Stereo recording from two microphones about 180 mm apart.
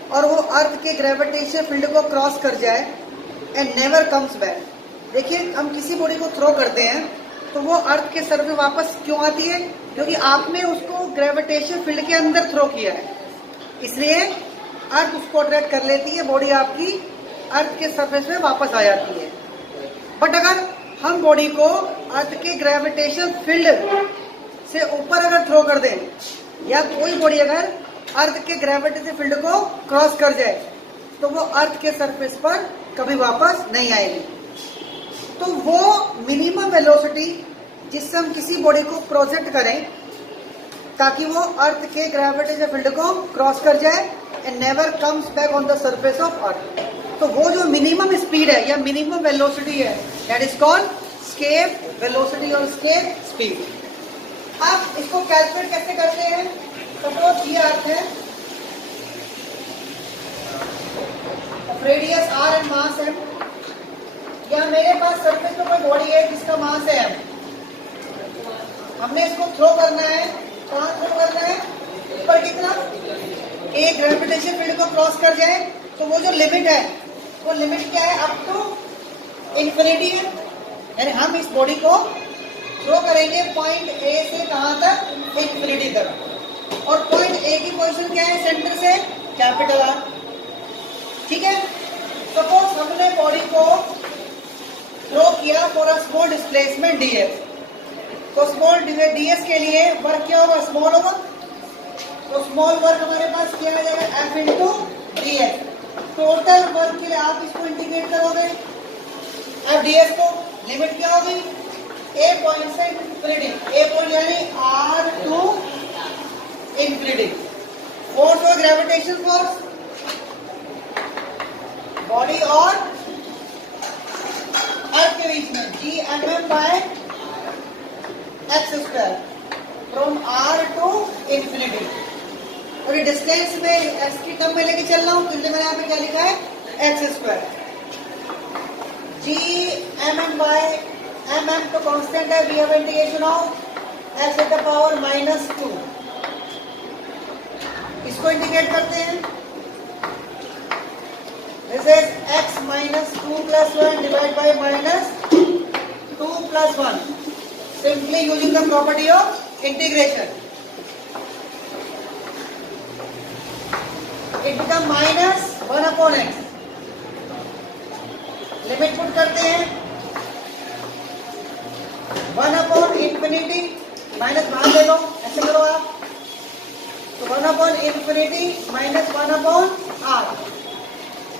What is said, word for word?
और वो अर्थ के ग्रेविटेशनल फील्ड को क्रॉस कर जाए एंड नेवर कम्स बैक। देखिए, हम किसी बॉडी को थ्रो करते हैं तो वो अर्थ के सरफेस वापस क्यों आती है? क्योंकि आपने उसको ग्रेविटेशनल फील्ड के अंदर थ्रो किया है, इसलिए अर्थ उसको अट्रैक्ट कर लेती है, बॉडी आपकी अर्थ के सरफेस में वापस आ जाती है। बट अगर हम बॉडी को अर्थ के ग्रेविटेशनल फील्ड से ऊपर अगर थ्रो कर दें, या कोई बॉडी अगर अर्थ के ग्रेविटेशनल फील्ड को क्रॉस कर जाए, तो वो अर्थ के सरफेस पर कभी वापस नहीं आएगी। तो वो मिनिमम वेलोसिटी जिससे हम किसी बॉडी को प्रोजेक्ट करें ताकि वो अर्थ के ग्रेविटेशनल फील्ड को क्रॉस कर जाए and never comes back on the surface of earth, तो वो जो मिनिमम स्पीड है या मिनिमम वेलोसिटी है, that is called escape velocity और एस्केप स्पीड। आप इसको कैलकुलेट कैसे करते हैं? सपोज ये अर्थ है, radius are and mass M, या मेरे पास सरफेस पे कोई बॉडी है जिसका मास है एम, हमने इसको थ्रो करना है, कहाँ थ्रो करना है? ऊपर की तरफ, एक ग्रेविटेशन फील्ड को क्रॉस कर जाए, तो वो जो लिमिट है वो लिमिट क्या है? अप टू इन्फिनिटी है। यानी हम इस बॉडी को थ्रो करेंगे पॉइंट ए से कहां तक? इन्फिनिटी तक, और पॉइंट ए की पोजीशन क्या है? सेंटर से कैपिटल आर। ठीक है, सपोज हमने बॉडी को थ्रो किया for a small displacement DS, तो स्मॉल डीएस के लिए वर्क क्या होगा? स्मॉल होगा, तो स्मॉल वर्क हमारे पास क्या आ जाएगा? F into DS. Total work के लिए आप इसको इंटीग्रेट करोगे एफ डीएस को, लिमिट क्या होगी? ए पॉइंट से इन्फिनिटी, ए पॉइंट यानी आर टू इन्फिनिटी। फोर्स और ग्रेविटेशन फोर्स, बॉडी और अर्थ के बीच में G M M bye x square from are to infinity. और ये डिस्टेंस में एक्स की टर्म में लेके चल रहा हूं, तो इसलिए मैंने यहाँ पे क्या लिखा है? X square. G M M bye M M तो कांस्टेंट है, we have integration of x to the power minus two, इसको इंटीग्रेट करते हैं। This is x minus two plus one divide by minus two plus one, simply using the property of integration. It become minus one upon x. Limit put करते हैं, one upon infinity, minus बाहर ले लो, ऐसे करो आप, तो one upon infinity minus one upon are,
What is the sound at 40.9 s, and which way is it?
A woman's voice, 20° right (ahead or behind).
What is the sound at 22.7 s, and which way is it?
A man's voice, 5° right (ahead or behind).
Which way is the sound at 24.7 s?
10° right (ahead or behind).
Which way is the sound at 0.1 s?
15° right (ahead or behind).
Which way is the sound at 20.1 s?
10° right (ahead or behind).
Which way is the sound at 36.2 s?
20° right (ahead or behind).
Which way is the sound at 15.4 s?
10° right (ahead or behind).